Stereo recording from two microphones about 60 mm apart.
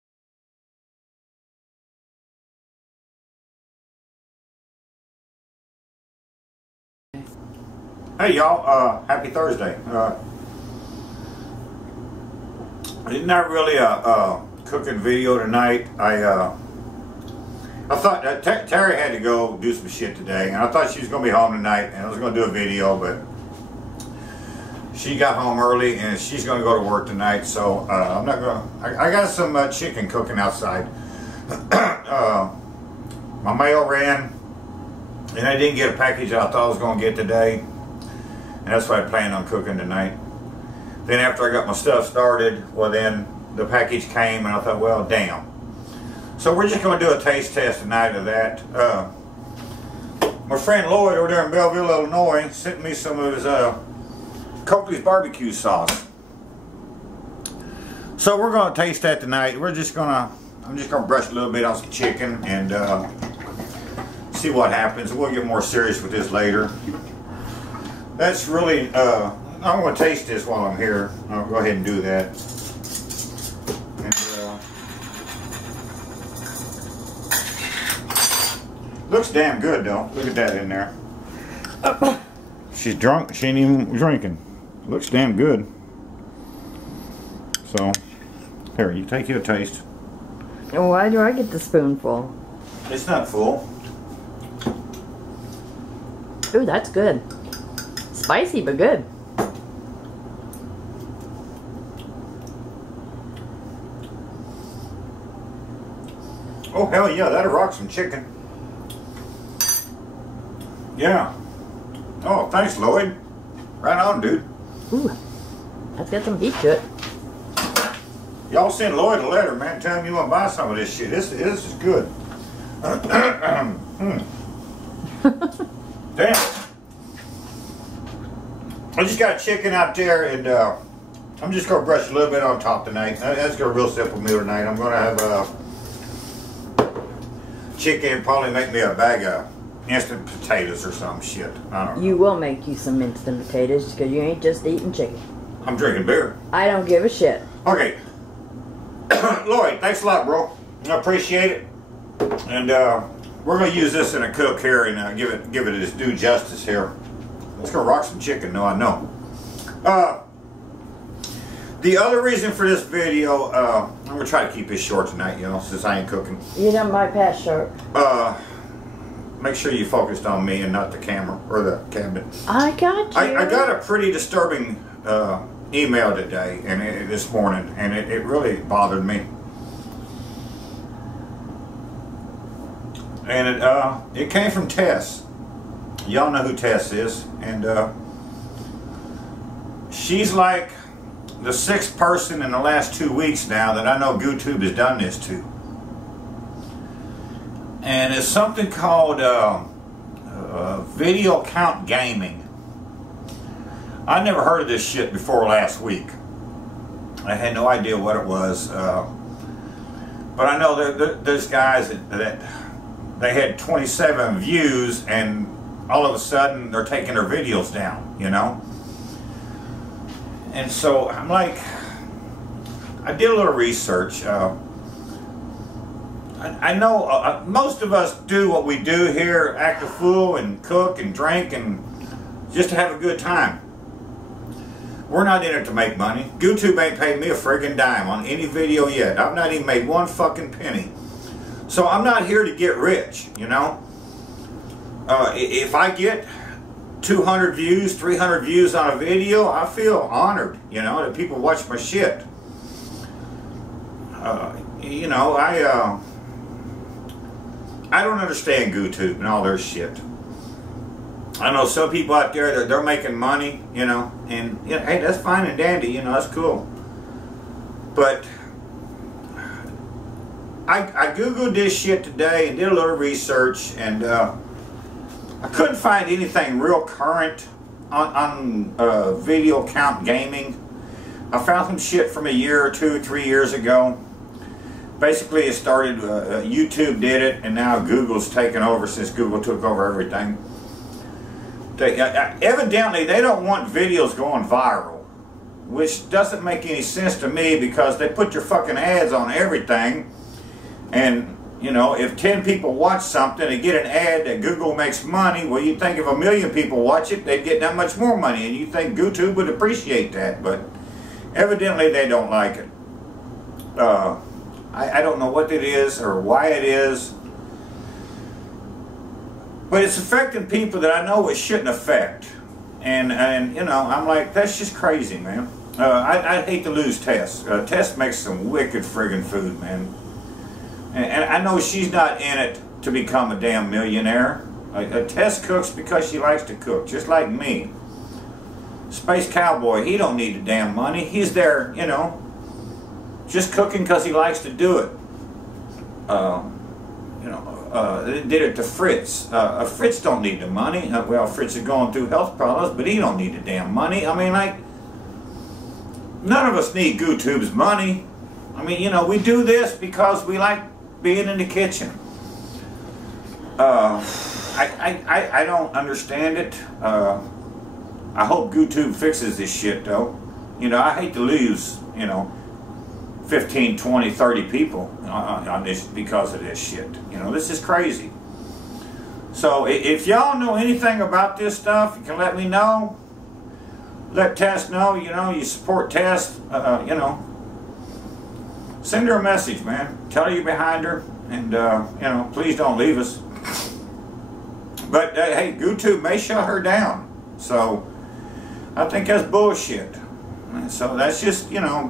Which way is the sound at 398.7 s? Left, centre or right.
Centre.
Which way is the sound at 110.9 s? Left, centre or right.
Centre.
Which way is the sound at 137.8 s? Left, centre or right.
Centre.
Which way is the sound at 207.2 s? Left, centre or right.
Centre.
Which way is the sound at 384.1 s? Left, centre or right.
Centre.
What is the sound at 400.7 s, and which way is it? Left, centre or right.
A man's voice, centre.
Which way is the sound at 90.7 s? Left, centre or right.
Left.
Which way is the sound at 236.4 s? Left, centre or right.
Centre.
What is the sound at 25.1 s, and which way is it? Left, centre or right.
Speech, centre.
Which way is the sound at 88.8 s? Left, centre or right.
Left.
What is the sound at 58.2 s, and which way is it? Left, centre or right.
Speech, left.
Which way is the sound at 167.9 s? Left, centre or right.
Centre.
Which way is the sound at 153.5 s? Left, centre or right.
Centre.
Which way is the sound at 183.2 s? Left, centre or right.
Centre.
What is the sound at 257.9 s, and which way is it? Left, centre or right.
Speech, centre.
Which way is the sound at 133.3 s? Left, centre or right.
Centre.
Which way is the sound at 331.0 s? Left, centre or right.
Centre.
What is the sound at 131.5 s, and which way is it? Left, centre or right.
Speech, centre.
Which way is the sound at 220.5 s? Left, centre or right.
Centre.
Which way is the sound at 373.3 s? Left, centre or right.
Centre.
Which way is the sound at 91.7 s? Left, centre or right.
Centre.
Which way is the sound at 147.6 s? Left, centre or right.
Centre.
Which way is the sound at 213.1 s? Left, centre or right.
Centre.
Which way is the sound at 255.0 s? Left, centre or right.
Centre.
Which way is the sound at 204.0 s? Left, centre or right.
Centre.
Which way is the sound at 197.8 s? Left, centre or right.
Centre.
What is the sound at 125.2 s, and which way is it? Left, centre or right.
Speech, centre.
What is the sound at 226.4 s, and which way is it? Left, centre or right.
A man's voice, centre.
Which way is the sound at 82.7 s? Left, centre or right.
Centre.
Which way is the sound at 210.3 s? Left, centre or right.
Centre.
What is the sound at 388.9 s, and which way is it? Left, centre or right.
A man's voice, centre.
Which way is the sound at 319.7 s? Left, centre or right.
Centre.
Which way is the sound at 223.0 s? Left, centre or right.
Centre.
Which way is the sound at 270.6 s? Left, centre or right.
Centre.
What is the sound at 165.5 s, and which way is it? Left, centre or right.
Speech, centre.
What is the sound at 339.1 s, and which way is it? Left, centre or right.
Speech, centre.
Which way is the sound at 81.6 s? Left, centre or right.
Centre.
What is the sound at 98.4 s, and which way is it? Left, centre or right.
Speech, centre.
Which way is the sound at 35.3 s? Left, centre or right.
Centre.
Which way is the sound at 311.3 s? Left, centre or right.
Centre.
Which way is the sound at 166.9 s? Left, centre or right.
Centre.